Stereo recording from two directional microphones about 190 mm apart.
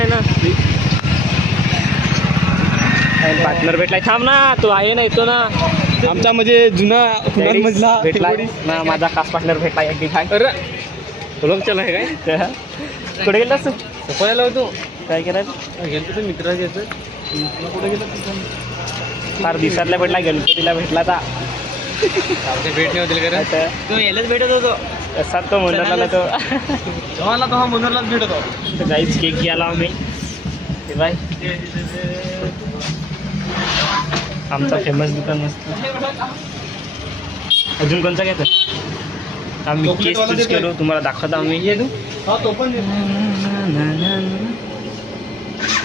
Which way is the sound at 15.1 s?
10° left (ahead or behind).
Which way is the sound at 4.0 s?
25° right (ahead or behind).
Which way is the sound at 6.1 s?
60° right (ahead or behind).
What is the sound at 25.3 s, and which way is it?
Speech, centre (ahead or behind).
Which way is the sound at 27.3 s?
5° right (ahead or behind).